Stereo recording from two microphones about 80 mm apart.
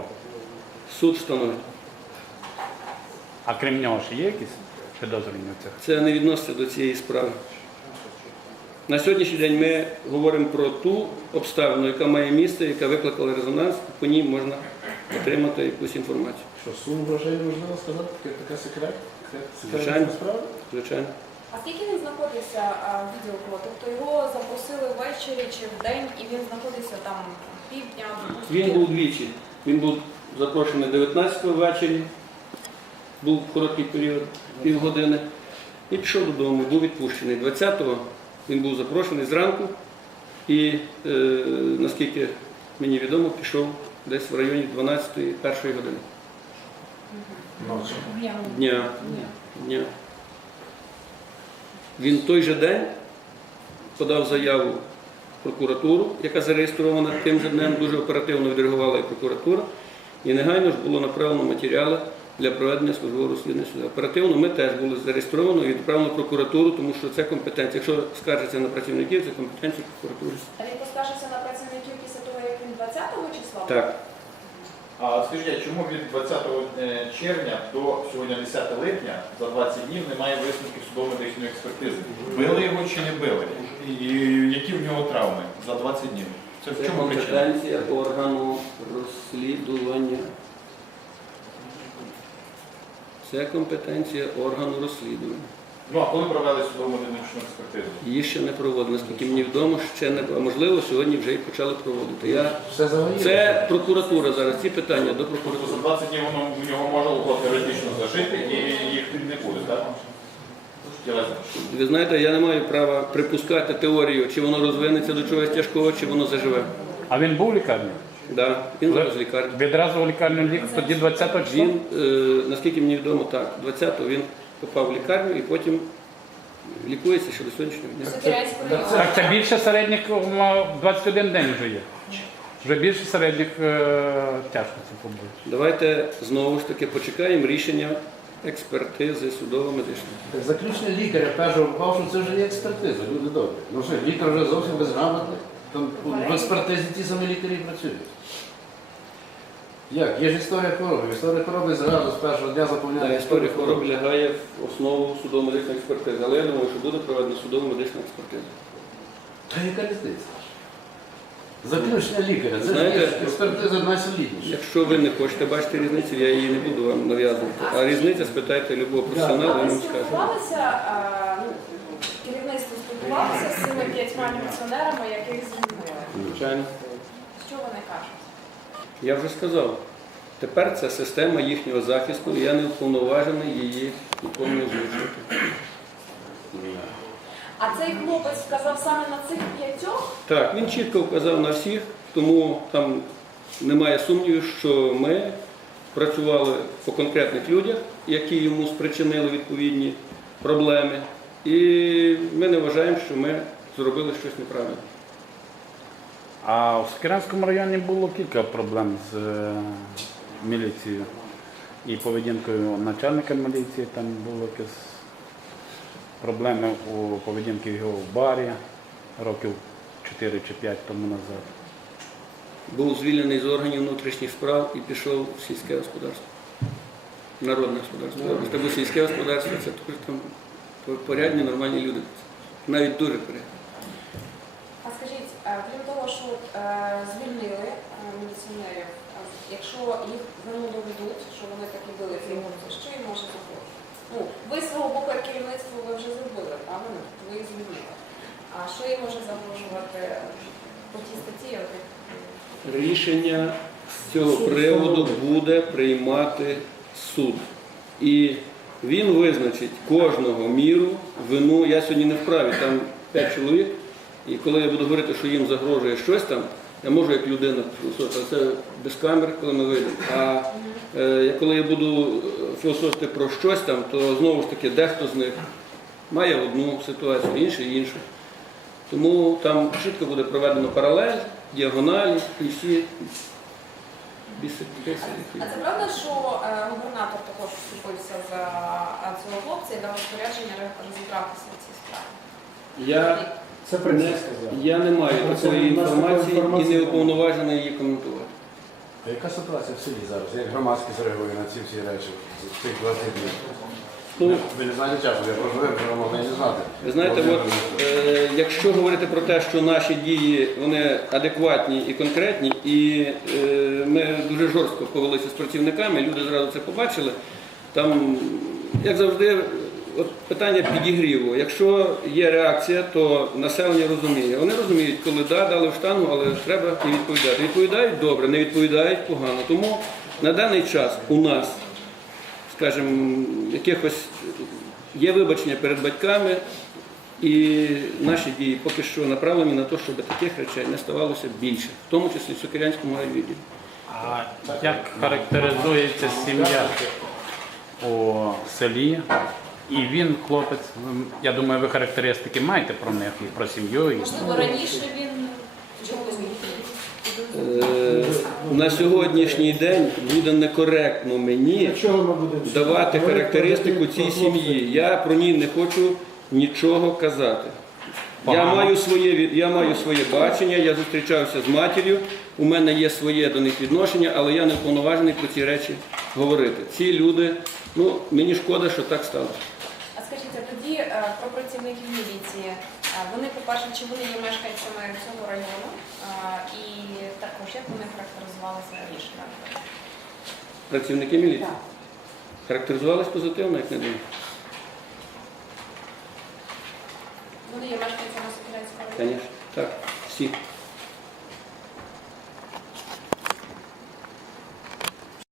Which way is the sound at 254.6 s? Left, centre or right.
Centre.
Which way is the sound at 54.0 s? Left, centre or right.
Centre.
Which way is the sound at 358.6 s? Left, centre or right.
Centre.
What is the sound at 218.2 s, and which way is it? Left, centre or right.
Speech, centre.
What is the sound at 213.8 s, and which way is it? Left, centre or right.
A man's voice, left.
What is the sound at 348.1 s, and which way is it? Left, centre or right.
Speech, centre.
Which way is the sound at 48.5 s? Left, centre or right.
Centre.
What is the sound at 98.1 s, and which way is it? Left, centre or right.
A man's voice, centre.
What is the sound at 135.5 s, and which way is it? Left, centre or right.
Speech, centre.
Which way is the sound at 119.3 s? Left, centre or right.
Centre.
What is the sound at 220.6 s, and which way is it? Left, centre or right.
Speech, left.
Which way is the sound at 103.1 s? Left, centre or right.
Centre.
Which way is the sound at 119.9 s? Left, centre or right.
Left.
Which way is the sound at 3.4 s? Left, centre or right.
Centre.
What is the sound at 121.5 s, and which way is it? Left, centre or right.
Speech, centre.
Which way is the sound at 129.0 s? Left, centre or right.
Centre.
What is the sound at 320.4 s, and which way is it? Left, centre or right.
Speech, centre.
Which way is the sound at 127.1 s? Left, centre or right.
Centre.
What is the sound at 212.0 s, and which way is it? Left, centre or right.
A man's voice, left.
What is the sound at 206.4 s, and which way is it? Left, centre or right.
A man's voice, centre.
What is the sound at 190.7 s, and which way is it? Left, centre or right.
Speech, centre.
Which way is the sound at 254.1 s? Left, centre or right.
Right.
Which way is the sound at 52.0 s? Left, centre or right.
Centre.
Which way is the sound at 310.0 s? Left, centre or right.
Centre.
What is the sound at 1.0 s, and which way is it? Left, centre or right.
Speech, centre.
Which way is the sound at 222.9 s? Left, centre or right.
Centre.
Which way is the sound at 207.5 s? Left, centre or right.
Left.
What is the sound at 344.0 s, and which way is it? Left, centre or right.
Speech, centre.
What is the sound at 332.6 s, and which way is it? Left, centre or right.
Speech, centre.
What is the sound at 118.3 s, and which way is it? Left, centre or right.
A man's voice, centre.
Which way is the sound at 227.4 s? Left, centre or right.
Centre.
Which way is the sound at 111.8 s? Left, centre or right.
Centre.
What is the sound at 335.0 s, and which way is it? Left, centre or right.
Speech, centre.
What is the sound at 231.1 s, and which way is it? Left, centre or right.
A man's voice, centre.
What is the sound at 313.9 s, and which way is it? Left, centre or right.
Speech, centre.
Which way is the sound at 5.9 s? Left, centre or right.
Centre.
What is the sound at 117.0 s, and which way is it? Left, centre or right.
A man's voice, left.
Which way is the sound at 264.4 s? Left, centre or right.
Centre.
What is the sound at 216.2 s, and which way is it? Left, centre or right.
Speech, left.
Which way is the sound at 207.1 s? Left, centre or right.
Centre.